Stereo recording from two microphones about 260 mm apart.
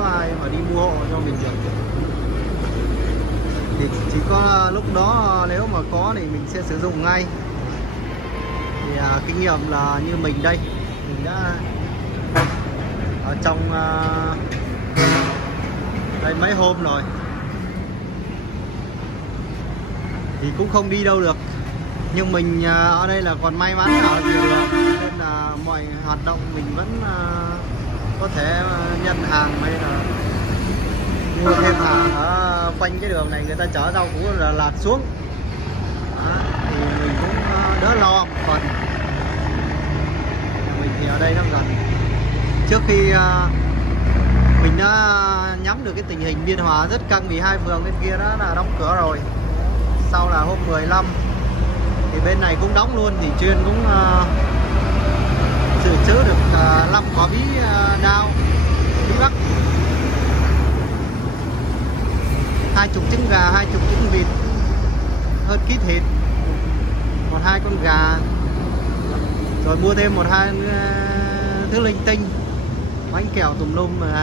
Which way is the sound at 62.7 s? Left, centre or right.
Centre.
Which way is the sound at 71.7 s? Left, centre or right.
Centre.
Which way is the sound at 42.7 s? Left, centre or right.
Centre.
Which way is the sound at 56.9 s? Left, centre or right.
Centre.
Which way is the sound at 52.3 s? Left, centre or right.
Centre.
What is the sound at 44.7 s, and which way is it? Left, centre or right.
Speech, centre.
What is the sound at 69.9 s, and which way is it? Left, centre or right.
Speech, centre.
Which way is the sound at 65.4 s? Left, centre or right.
Centre.